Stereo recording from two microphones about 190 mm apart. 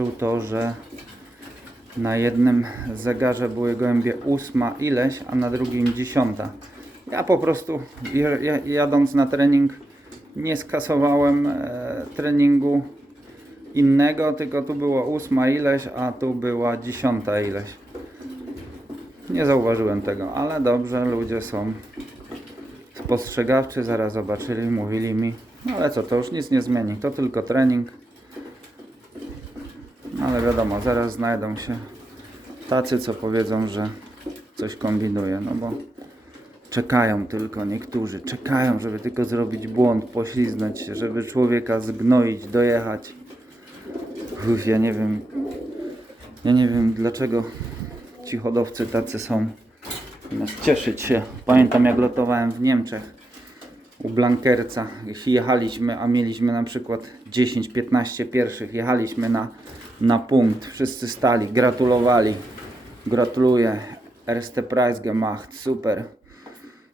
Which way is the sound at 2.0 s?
15° right (ahead or behind).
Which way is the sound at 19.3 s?
15° right (ahead or behind).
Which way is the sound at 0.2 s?
15° right (ahead or behind).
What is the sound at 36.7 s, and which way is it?
Speech, 15° right (ahead or behind).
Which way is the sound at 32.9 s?
25° right (ahead or behind).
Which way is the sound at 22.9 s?
15° right (ahead or behind).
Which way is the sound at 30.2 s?
15° right (ahead or behind).